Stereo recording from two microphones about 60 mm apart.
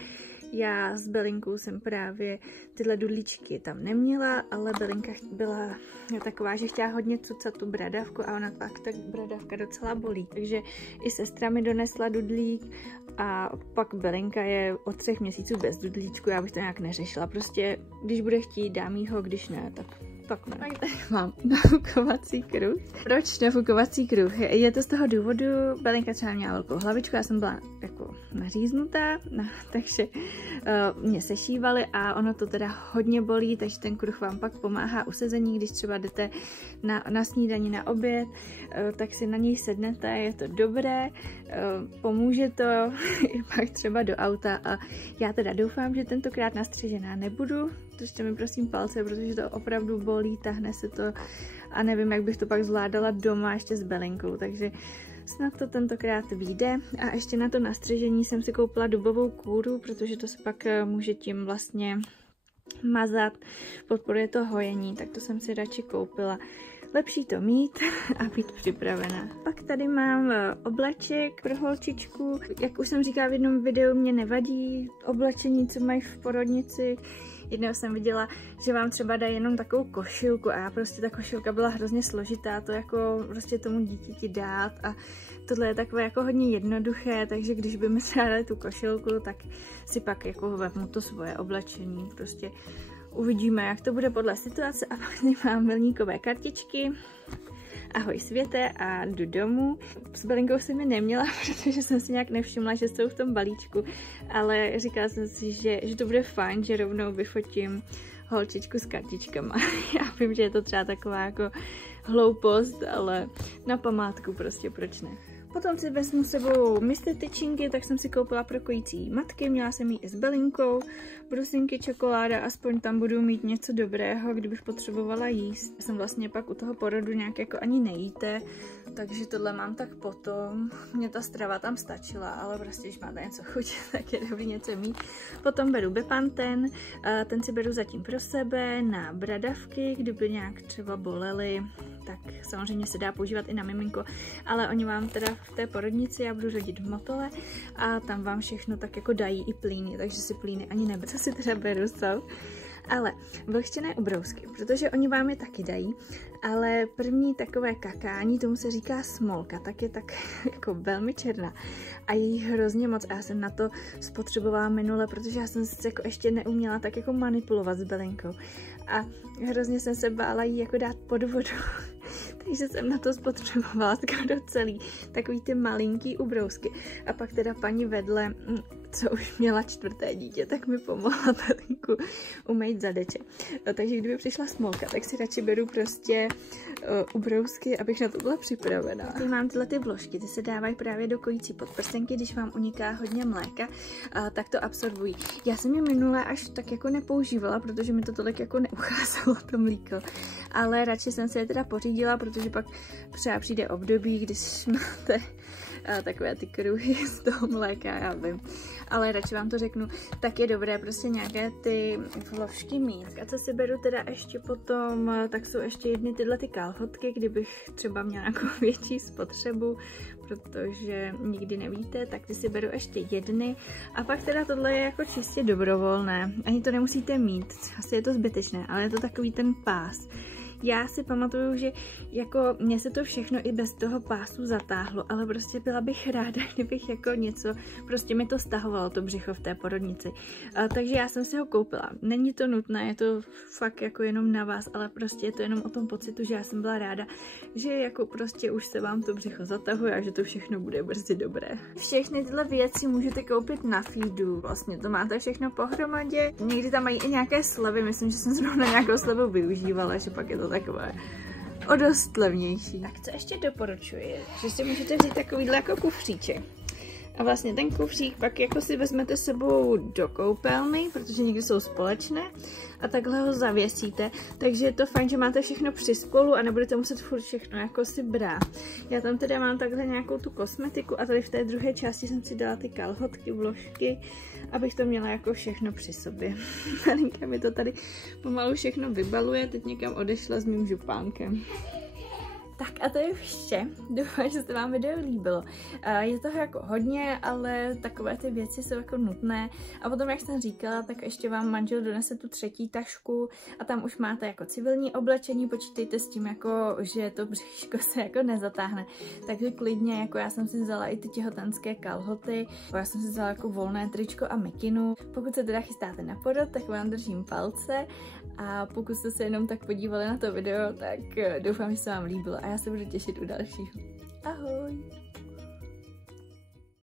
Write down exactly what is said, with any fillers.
Já s Belinkou jsem právě tyhle dudličky tam neměla, ale Belinka byla taková, že chtěla hodně cucat tu bradavku a ona fakt tak bradavka docela bolí. Takže i sestra mi donesla dudlík a pak Belinka je od třech měsíců bez dudlíčku, já bych to nějak neřešila. Prostě když bude chtít, dám jí ho, když ne, tak... Tak ne. Tak tady mám nafukovací kruh. Proč nafukovací kruh? Je to z toho důvodu, Belinka třeba měla velkou hlavičku, já jsem byla jako naříznutá, no, takže uh, mě sešívali a ono to teda hodně bolí, takže ten kruh vám pak pomáhá u sezení, když třeba jdete na, na snídani, na oběd, uh, tak si na něj sednete, je to dobré, uh, pomůže to i pak třeba do auta a já teda doufám, že tentokrát nastřižená nebudu, držte mi prosím palce, protože to opravdu bolí, tahne se to a nevím, jak bych to pak zvládala doma ještě s Belinkou, takže snad to tentokrát vyjde. A ještě na to nastřižení jsem si koupila dubovou kůru, protože to se pak může tím vlastně mazat, podporuje to hojení, tak to jsem si radši koupila. Lepší to mít a být připravená. Pak tady mám obleček pro holčičku. Jak už jsem říkala v jednom videu, mě nevadí oblečení, co mají v porodnici. Jednou jsem viděla, že vám třeba dají jenom takovou košilku a já prostě ta košilka byla hrozně složitá, to jako prostě tomu dítěti dát a tohle je takové jako hodně jednoduché, takže když by mi třeba dali tu košilku, tak si pak jako vezmu to svoje oblečení, prostě uvidíme, jak to bude podle situace. A pak mám milníkové kartičky. Ahoj světe a jdu domů. S Belinkou jsem je neměla, protože jsem si nějak nevšimla, že jsou v tom balíčku, ale říkala jsem si, že, že to bude fajn, že rovnou vyfotím holčičku s kartičkama. Já vím, že je to třeba taková jako hloupost, ale na památku prostě proč ne. Potom si vezmu s sebou mister tyčinky, tak jsem si koupila pro kojící matky, měla jsem ji i s Belinkou, brusinky, čokoláda, aspoň tam budu mít něco dobrého, kdybych potřebovala jíst. Já jsem vlastně pak u toho porodu nějak jako ani nejíte, takže tohle mám tak potom. Mně ta strava tam stačila, ale prostě když máte něco chuť, tak je dobrý něco mít. Potom beru Bepanten, ten si beru zatím pro sebe, na bradavky, kdyby nějak třeba bolely, tak samozřejmě se dá používat i na miminko, ale oni vám teda v té porodnici, já budu řadit v motole a tam vám všechno tak jako dají i plíny, takže si plíny ani neberu, co si teda beru jsou. Ale vlhčené ubrousky, protože oni vám je taky dají, ale první takové kakání, tomu se říká smolka, tak je tak jako velmi černá a je jí hrozně moc a já jsem na to spotřebovala minule, protože já jsem se jako ještě neuměla tak jako manipulovat s Belinkou a hrozně jsem se bála jí jako dát pod vodu. Takže jsem na to spotřebovala skoro celý takový ty malinký ubrousky. A pak teda paní vedle, co už měla čtvrté dítě, tak mi pomohla Pelinku umýt zadeček. Takže kdyby přišla smolka, tak si radši beru prostě uh, ubrousky, abych na to byla připravená. Tady mám tyhle ty vložky, ty se dávají právě do kojící podprsenky, když vám uniká hodně mléka, uh, tak to absorbují. Já jsem je minule až tak jako nepoužívala, protože mi to tolik jako neucházelo to mlíko, ale radši jsem se je teda pořídila, protože pak třeba přijde období, když máte a takové ty kruhy z toho mléka, já vím. Ale radši vám to řeknu, tak je dobré prostě nějaké ty vložky mít. A co si beru teda ještě potom, tak jsou ještě jedny tyhle ty kalhotky, kdybych třeba měla nějakou větší spotřebu, protože nikdy nevíte, tak ty si beru ještě jedny. A pak teda tohle je jako čistě dobrovolné. Ani to nemusíte mít, asi je to zbytečné, ale je to takový ten pás. Já si pamatuju, že jako mně se to všechno i bez toho pásu zatáhlo, ale prostě byla bych ráda, kdybych jako něco, prostě mi to stahovalo to břicho v té porodnici. A, takže já jsem si ho koupila. Není to nutné, je to fakt jako jenom na vás, ale prostě je to jenom o tom pocitu, že já jsem byla ráda, že jako prostě už se vám to břicho zatahuje a že to všechno bude brzy dobré. Všechny tyhle věci můžete koupit na feedu. Vlastně to máte všechno pohromadě. Někdy tam mají i nějaké slevy, myslím, že jsem zrovna nějakou slevu využívala, že pak je to takové o dost levnější. Tak co ještě doporučuji, že si můžete vzít takovýhle jako kufříček. A vlastně ten kufřík pak jako si vezmete s sebou do koupelny, protože někdy jsou společné, a takhle ho zavěsíte. Takže je to fajn, že máte všechno při spolu a nebudete muset furt všechno jako si brát. Já tam teda mám takhle nějakou tu kosmetiku a tady v té druhé části jsem si dala ty kalhotky, vložky, abych to měla jako všechno při sobě. Malinka mi to tady pomalu všechno vybaluje, teď někam odešla s mým župánkem. Tak a to je vše. Doufám, že se vám video líbilo. Je toho jako hodně, ale takové ty věci jsou jako nutné. A potom, jak jsem říkala, tak ještě vám manžel donese tu třetí tašku a tam už máte jako civilní oblečení. Počítejte s tím, jako, že to bříško se jako nezatáhne. Takže klidně, jako já jsem si vzala i ty těhotenské kalhoty, já jsem si vzala jako volné tričko a mikinu. Pokud se teda chystáte na porod, tak vám držím palce. A pokud jste se jenom tak podívali na to video, tak doufám, že se vám líbilo a já se budu těšit u dalšího. Ahoj!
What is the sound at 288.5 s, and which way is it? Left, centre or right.
Speech, left.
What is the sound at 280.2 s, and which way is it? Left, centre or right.
Speech, left.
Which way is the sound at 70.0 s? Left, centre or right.
Left.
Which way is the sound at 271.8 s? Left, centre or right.
Left.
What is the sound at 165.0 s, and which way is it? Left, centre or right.
Speech, left.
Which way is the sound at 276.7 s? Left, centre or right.
Left.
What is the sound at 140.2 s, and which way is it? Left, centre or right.
Speech, left.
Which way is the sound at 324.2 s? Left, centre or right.
Centre.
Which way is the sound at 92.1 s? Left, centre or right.
Left.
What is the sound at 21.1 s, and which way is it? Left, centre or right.
A woman's voice, left.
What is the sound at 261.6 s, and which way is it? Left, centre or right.
A woman's voice, left.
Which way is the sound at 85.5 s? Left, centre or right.
Left.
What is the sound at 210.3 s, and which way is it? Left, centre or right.
Speech, left.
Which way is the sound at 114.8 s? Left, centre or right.
Left.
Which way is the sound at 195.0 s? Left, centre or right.
Left.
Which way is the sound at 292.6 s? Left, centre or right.
Right.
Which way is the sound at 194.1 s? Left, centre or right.
Left.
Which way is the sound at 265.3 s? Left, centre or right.
Left.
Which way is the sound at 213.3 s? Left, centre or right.
Left.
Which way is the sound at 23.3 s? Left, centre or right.
Left.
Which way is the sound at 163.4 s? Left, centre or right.
Left.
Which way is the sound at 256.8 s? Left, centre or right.
Left.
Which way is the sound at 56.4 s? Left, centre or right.
Left.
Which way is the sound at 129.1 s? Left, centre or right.
Left.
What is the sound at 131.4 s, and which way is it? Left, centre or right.
Speech, left.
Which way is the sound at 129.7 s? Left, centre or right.
Left.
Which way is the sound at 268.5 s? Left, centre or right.
Left.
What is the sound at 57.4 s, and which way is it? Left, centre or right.
Speech, left.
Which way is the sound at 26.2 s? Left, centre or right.
Left.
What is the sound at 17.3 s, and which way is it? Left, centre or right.
A woman's voice, left.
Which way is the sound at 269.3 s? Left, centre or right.
Left.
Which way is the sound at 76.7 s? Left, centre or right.
Left.